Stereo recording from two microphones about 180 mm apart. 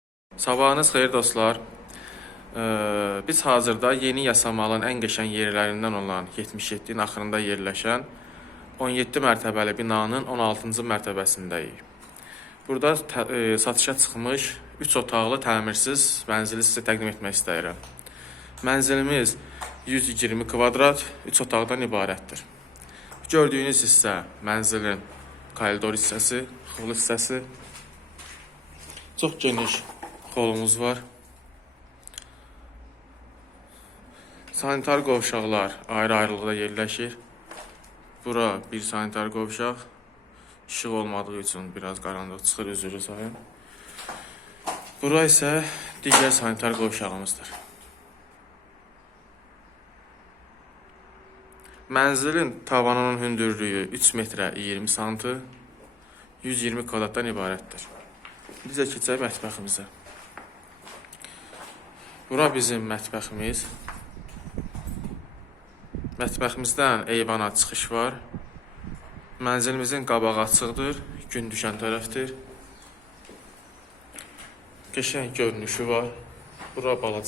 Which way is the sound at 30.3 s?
10° right (ahead or behind).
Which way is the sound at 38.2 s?
Centre (ahead or behind).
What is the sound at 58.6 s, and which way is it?
Speech, 15° right (ahead or behind).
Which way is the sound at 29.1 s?
40° right (ahead or behind).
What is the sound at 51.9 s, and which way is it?
A man's voice, 5° right (ahead or behind).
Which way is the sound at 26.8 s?
15° right (ahead or behind).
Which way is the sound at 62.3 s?
5° left (ahead or behind).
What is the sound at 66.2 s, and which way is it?
A man's voice, centre (ahead or behind).